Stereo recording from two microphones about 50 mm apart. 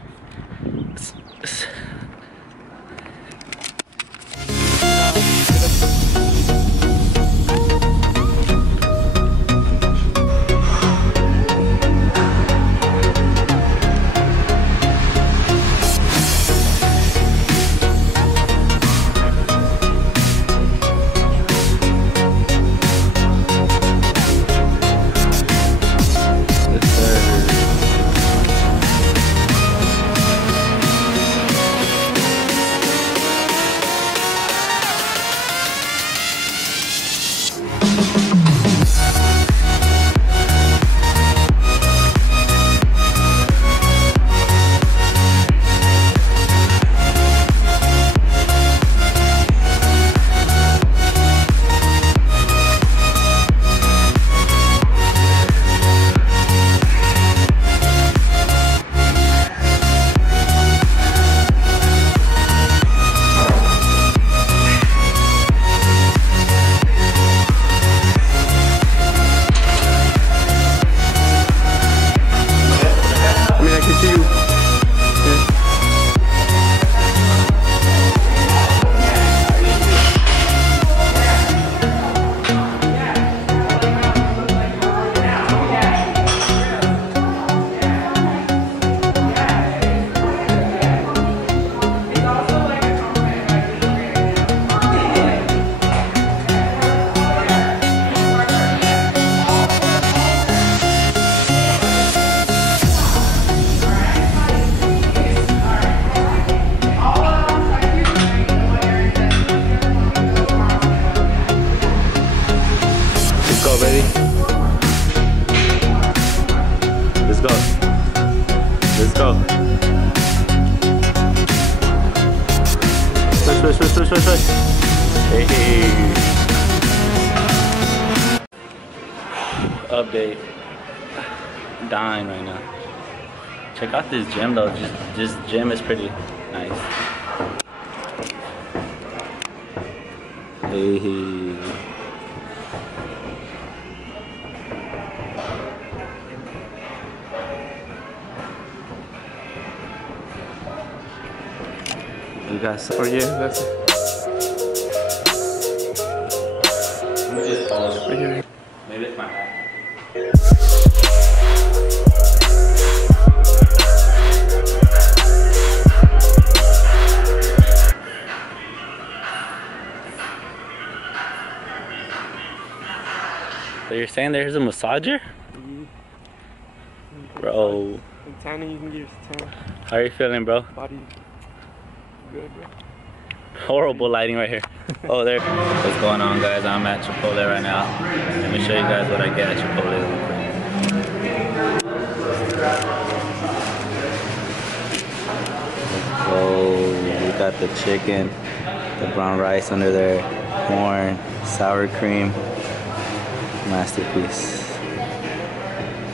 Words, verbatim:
Ready? Let's go. Let's go. Push, push, push, push, push, push. Hey. Update. I'm dying right now. Check out this gym though. Just this gym is pretty nice. Hey. We got some for you. That's it. Maybe it's my hat. So you're saying there's a massager? Mm-hmm. Bro. Tanning, you can get tan. How are you feeling, bro? Body. Good, bro. Horrible lighting right here. Oh, there. What's going on, guys? I'm at Chipotle right now. Let me show you guys what I get at Chipotle real quick. So we got the chicken, the brown rice under there, corn, sour cream, masterpiece.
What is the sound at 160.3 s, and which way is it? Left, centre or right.
Music, centre.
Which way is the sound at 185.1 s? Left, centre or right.
Centre.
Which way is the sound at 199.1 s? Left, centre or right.
Centre.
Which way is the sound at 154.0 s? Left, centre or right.
Centre.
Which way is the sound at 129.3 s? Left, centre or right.
Centre.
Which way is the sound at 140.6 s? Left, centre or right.
Left.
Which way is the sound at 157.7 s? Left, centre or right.
Centre.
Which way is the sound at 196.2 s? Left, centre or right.
Left.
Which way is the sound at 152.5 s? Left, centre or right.
Centre.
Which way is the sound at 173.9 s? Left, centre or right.
Centre.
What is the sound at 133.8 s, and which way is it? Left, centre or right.
Speech, centre.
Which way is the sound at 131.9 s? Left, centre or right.
Centre.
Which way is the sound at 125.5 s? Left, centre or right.
Centre.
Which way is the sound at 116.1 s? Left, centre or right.
Centre.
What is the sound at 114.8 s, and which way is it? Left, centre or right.
Music, centre.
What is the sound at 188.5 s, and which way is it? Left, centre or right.
Speech, centre.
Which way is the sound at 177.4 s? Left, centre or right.
Left.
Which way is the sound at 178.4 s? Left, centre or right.
Left.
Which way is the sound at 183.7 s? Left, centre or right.
Centre.